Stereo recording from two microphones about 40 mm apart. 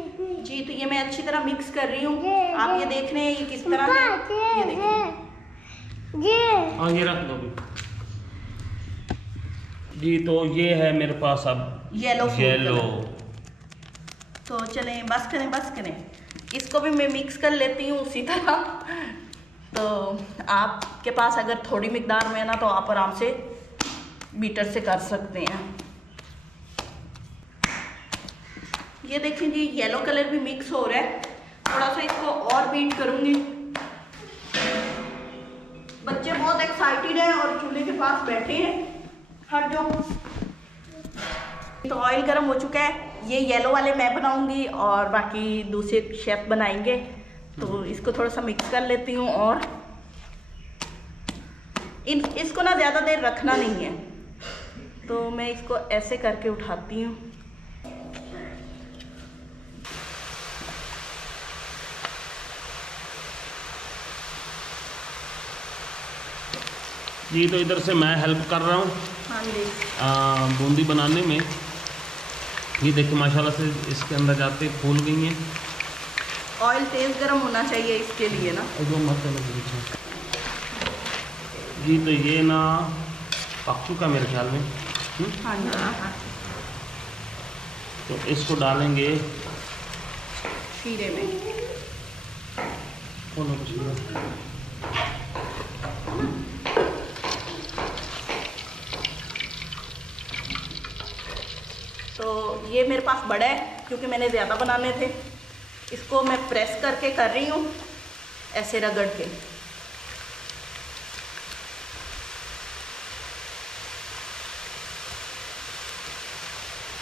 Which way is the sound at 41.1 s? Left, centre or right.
Left.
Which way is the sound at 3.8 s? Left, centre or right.
Left.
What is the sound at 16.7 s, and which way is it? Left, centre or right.
A woman's voice, centre.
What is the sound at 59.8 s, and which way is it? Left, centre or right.
Waterfall, centre.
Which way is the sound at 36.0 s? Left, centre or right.
Left.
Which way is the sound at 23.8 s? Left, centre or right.
Centre.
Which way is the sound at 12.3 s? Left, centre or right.
Centre.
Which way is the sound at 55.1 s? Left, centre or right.
Left.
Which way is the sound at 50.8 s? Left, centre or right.
Left.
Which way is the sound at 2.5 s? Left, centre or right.
Centre.